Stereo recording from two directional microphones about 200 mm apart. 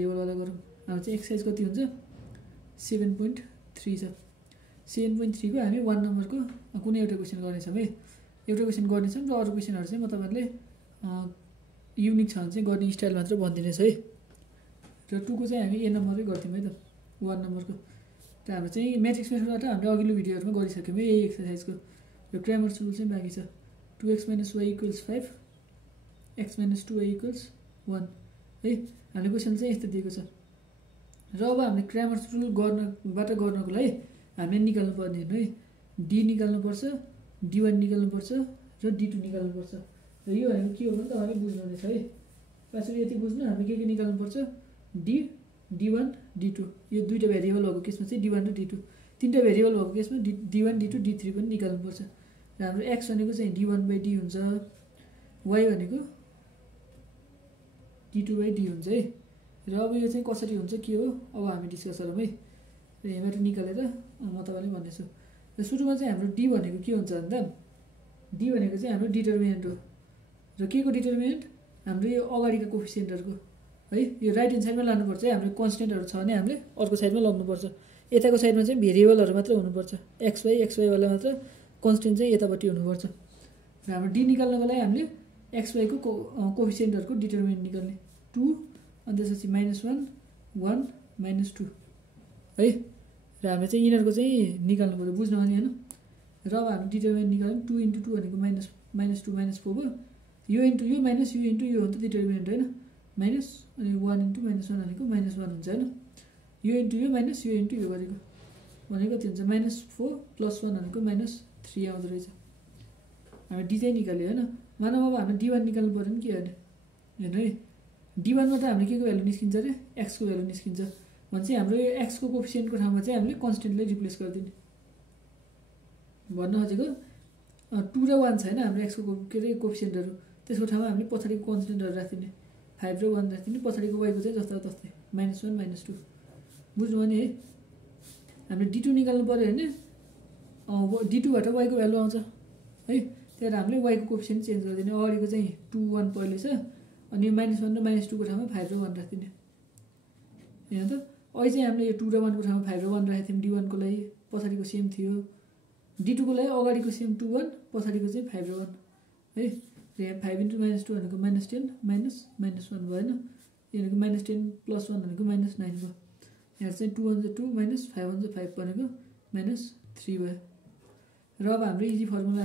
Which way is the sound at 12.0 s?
50° right (ahead or behind).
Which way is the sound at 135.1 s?
45° right (ahead or behind).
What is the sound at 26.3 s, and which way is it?
Speech, 50° right (ahead or behind).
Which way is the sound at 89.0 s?
45° right (ahead or behind).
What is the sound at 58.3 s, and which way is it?
A woman's voice, 35° right (ahead or behind).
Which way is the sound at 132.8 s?
40° right (ahead or behind).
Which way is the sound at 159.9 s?
45° right (ahead or behind).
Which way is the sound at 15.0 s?
40° right (ahead or behind).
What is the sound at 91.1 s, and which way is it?
Speech, 45° right (ahead or behind).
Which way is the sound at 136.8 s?
45° right (ahead or behind).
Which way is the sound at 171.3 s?
40° right (ahead or behind).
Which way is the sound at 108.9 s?
45° right (ahead or behind).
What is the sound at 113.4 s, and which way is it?
A woman's voice, 40° right (ahead or behind).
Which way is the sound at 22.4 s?
45° right (ahead or behind).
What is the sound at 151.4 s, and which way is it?
A man's voice, 45° right (ahead or behind).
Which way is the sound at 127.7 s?
50° right (ahead or behind).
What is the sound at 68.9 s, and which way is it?
A woman's voice, 45° right (ahead or behind).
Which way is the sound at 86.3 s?
45° right (ahead or behind).